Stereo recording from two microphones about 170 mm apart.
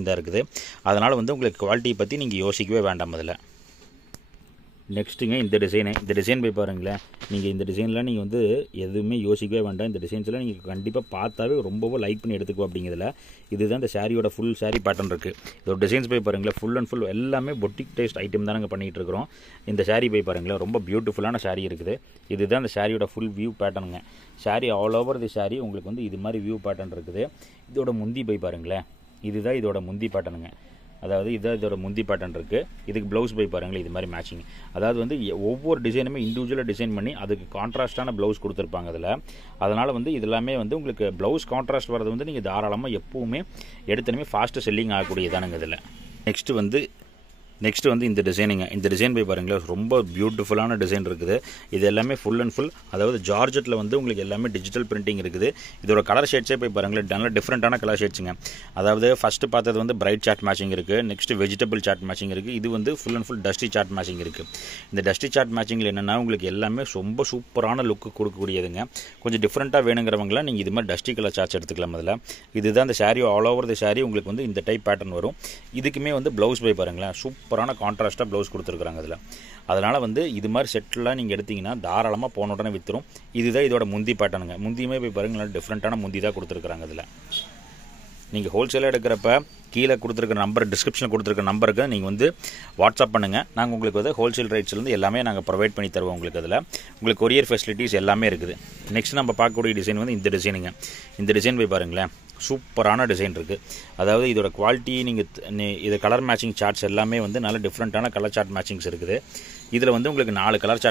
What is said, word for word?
தான் இருக்குது. அதனால் வந்து உங்களுக்கு குவாலிட்டியை பற்றி நீங்கள் யோசிக்கவே வேண்டாம். அதில் நெக்ஸ்ட்டுங்க இந்த டிசைனு இந்த டிசைன் போய் பாருங்களேன். நீங்கள் இந்த டிசைன்லாம் நீங்கள் வந்து எதுவுமே யோசிக்கவே வேண்டாம். இந்த டிசைன்ஸ்லாம் நீங்கள் கண்டிப்பாக பார்த்தாவே ரொம்பவும் லைக் பண்ணி எடுத்துக்கோ அப்படிங்கிறதுல இதுதான் இந்த சாரியோட ஃபுல் சாரி பேட்டர்ன் இருக்குது. இதோட டிசைன்ஸ் போய் பாருங்களேன். ஃபுல் அண்ட் ஃபுல் எல்லாமே பொட்டிக் டேஸ்ட் ஐட்டம் தான் நாங்கள் பண்ணிகிட்டு இருக்கிறோம். இந்த சாரி போய் பாருங்களேன். ரொம்ப பியூட்டிஃபுல்லான சாரி இருக்குது. இதுதான் இந்த சாரியோட full view பேட்டர்னுங்க. Sorry all over the sorry உங்களுக்கு வந்து இது மாதிரி வியூ பேட்டர்ன் இருக்குது. இதோட முந்தி போய் பாருங்களேன். இதுதான் இதோட முந்தி பேட்டர்னுங்க. அதாவது இதான் இதோட முந்தி பேட்டர்ன் இருக்குது. இதுக்கு ப்ளவுஸ் போய் பாருங்களேன். இது மாதிரி மேட்சிங். அதாவது வந்து ஒவ்வொரு டிசைனுமே இண்டிவிஜுவலாக டிசைன் பண்ணி அதுக்கு கான்ட்ராஸ்டான ப்ளவுஸ் கொடுத்துருப்பாங்க அதில். அதனால் வந்து இது எல்லாமே வந்து உங்களுக்கு ப்ளவுஸ் கான்ட்ராஸ்ட் வரது வந்து நீங்கள் தாராளமாக எப்போவுமே எடுத்தனுமே ஃபாஸ்ட்டு செல்லிங் ஆகக்கூடியதானுங்க இதில். நெக்ஸ்ட்டு வந்து நெக்ஸ்ட்டு வந்து இந்த டிசைனுங்க. இந்த டிசைன் போய் பாருங்களேன். ரொம்ப பியூட்டிஃபுல்லான டிசைன் இருக்குது. இது எல்லாமே ஃபுல் அண்ட் ஃபுல் அதாவது ஜார்ஜெட்டில் வந்து உங்களுக்கு எல்லாமே டிஜிட்டல் பிரிண்டிங் இருக்குது. இதோட கலர் ஷேட்ஸே போய் பாருங்களேன். நல்ல டிஃப்ரெண்ட்டான கலர் ஷேட்ஸுங்க. அதாவது ஃபஸ்ட்டு பார்த்தது வந்து பிரைட் சார்ட் மேட்சிங் இருக்குது. நெக்ஸ்ட்டு வெஜிடபிள் சார்ட் மேட்சிங் இருக்குது. இது வந்து full and full dusty chart matching இருக்குது. இந்த டஸ்டி சார்ட் மேட்சிங்கில் என்னென்னா உங்களுக்கு எல்லாமே ரொம்ப சூப்பரான லுக்கு கொடுக்கக்கூடியதுங்க. கொஞ்சம் டிஃப்ரெண்ட்டாக வேணுங்கிறவங்களாம் நீங்கள் இது மாதிரி டஸ்டி கலர் சார்ட்ஸ் எடுத்துக்கலாம். அதில் இதுதான் இந்த sorry all over the sorry உங்களுக்கு வந்து இந்த டைப் பேட்டர்ன் வரும். இதுக்குமே வந்து ப்ளவுஸ் போய் பாருங்களேன். சூப்பரான கான்ட்ராஸ்ட்டாக ப்ளவுஸ் கொடுத்துருக்குறாங்க அதில். அதனால் வந்து இது மாதிரி செட்டெலாம் நீங்கள் எடுத்திங்கன்னா தாராளமாக போன உடனே விற்றுரும். இதுதான் இதோட முந்தி பேட்டர்னுங்க. முந்தியுமே போய் பாருங்கள் டிஃப்ரெண்ட்டான முந்தி தான் கொடுத்துருக்குறாங்க அதில். நீங்கள் ஹோல்சேலாக எடுக்கிறப்ப கீழே கொடுத்துருக்க நம்பர் டிஸ்கிரிப்ஷனில் கொடுத்துருக்க நம்பருக்கு நீங்கள் வந்து வாட்ஸ்அப் பண்ணுங்கள். நாங்கள் உங்களுக்கு வந்து ஹோல்சேல் ரேட்ஸ்லேருந்து எல்லாமே நாங்கள் ப்ரொவைட் பண்ணி தருவோம். உங்களுக்கு அதில் உங்களுக்கு கொரியர் ஃபெசிலிட்டிஸ் எல்லாமே இருக்குது. நெக்ஸ்ட் நம்ம பார்க்கக்கூடிய டிசைன் வந்து இந்த டிசைனுங்க. இந்த டிசைன் போய் பாருங்களேன். சூப்பரான டிசைன் இருக்குது. அதாவது இதோட குவாலிட்டி நீங்கள் இது கலர் மேட்சிங் சார்ட்ஸ் எல்லாமே வந்து நல்ல டிஃப்ரெண்ட்டான கலர் சார்ட் மேட்சிங்ஸ் இருக்குது. இதில் வந்து உங்களுக்கு நாலு கலர் சார்ட்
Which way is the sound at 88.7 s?
5° right (ahead or behind).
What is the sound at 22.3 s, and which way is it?
A man's voice, centre (ahead or behind).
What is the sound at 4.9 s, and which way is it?
Speech, 10° left (ahead or behind).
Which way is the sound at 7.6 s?
40° left (ahead or behind).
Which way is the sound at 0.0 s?
Centre (ahead or behind).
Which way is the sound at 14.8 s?
Centre (ahead or behind).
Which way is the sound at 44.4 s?
5° right (ahead or behind).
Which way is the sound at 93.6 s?
15° left (ahead or behind).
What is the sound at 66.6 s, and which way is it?
Speech, 5° right (ahead or behind).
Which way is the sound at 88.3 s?
5° right (ahead or behind).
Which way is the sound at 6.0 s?
Centre (ahead or behind).